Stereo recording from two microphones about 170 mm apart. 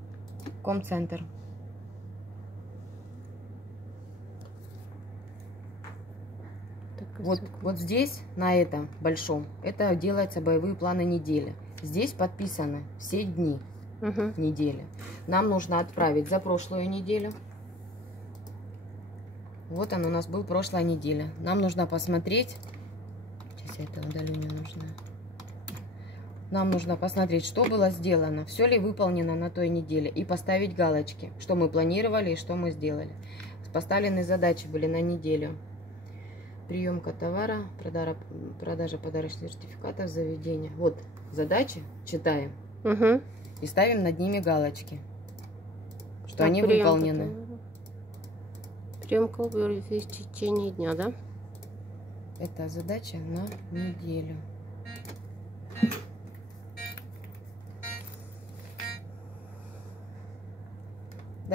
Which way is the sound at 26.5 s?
85° left.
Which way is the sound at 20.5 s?
75° left (ahead or behind).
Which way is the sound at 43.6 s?
75° left (ahead or behind).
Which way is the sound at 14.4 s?
50° left (ahead or behind).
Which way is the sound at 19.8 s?
75° left (ahead or behind).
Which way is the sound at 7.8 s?
60° left (ahead or behind).